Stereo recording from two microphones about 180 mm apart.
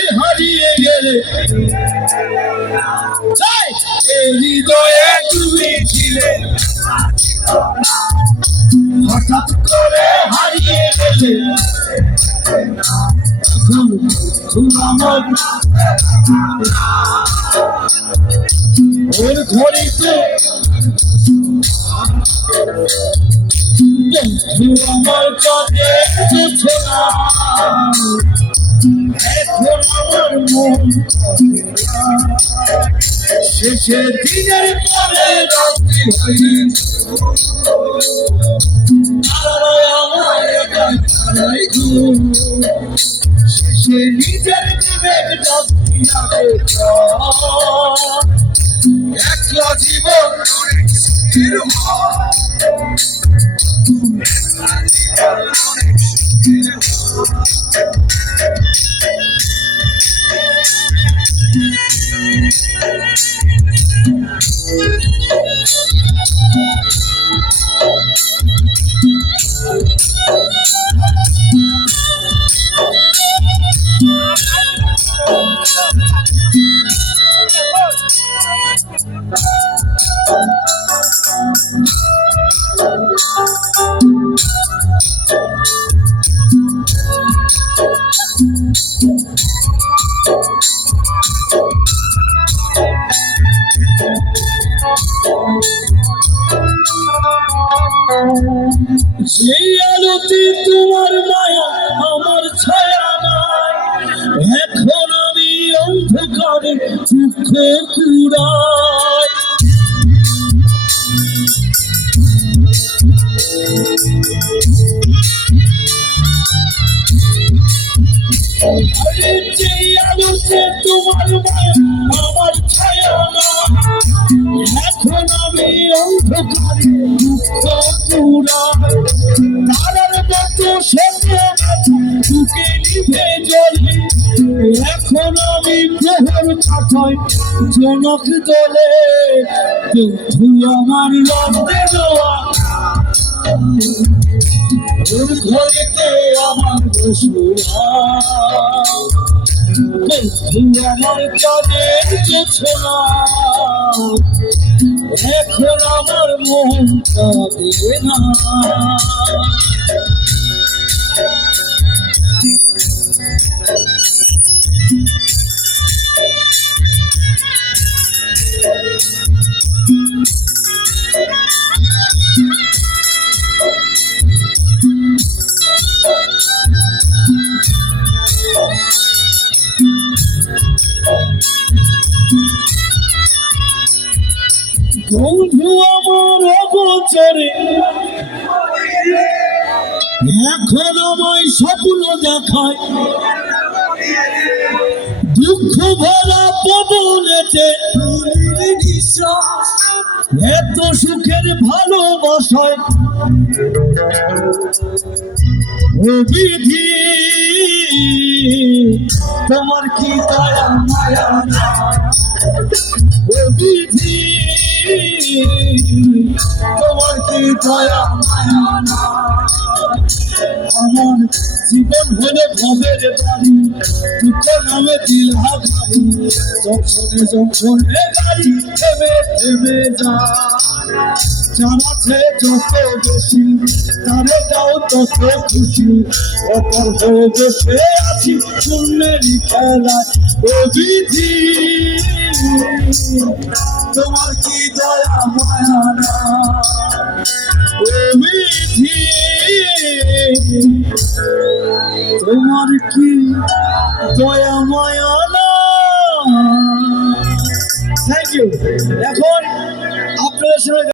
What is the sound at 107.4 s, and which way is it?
Music, 30° right (ahead or behind).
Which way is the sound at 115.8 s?
40° right (ahead or behind).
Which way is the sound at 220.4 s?
35° right (ahead or behind).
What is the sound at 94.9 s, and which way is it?
Music, 30° right (ahead or behind).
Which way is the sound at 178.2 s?
30° right (ahead or behind).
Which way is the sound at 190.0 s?
35° right (ahead or behind).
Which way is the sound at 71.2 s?
30° right (ahead or behind).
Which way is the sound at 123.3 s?
35° right (ahead or behind).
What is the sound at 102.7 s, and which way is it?
Music, 30° right (ahead or behind).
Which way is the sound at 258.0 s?
40° right (ahead or behind).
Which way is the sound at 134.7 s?
45° right (ahead or behind).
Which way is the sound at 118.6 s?
35° right (ahead or behind).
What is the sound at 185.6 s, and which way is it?
Child singing, 35° right (ahead or behind).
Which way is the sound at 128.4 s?
40° right (ahead or behind).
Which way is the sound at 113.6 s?
40° right (ahead or behind).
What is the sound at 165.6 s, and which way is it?
Music, 35° right (ahead or behind).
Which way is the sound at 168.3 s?
30° right (ahead or behind).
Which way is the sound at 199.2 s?
40° right (ahead or behind).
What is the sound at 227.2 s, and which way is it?
Music, 35° right (ahead or behind).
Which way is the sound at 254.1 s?
40° right (ahead or behind).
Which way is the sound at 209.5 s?
40° right (ahead or behind).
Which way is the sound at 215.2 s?
40° right (ahead or behind).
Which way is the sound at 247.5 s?
40° right (ahead or behind).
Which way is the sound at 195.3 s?
35° right (ahead or behind).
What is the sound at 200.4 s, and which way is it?
Speech, 40° right (ahead or behind).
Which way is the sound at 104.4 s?
30° right (ahead or behind).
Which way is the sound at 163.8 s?
35° right (ahead or behind).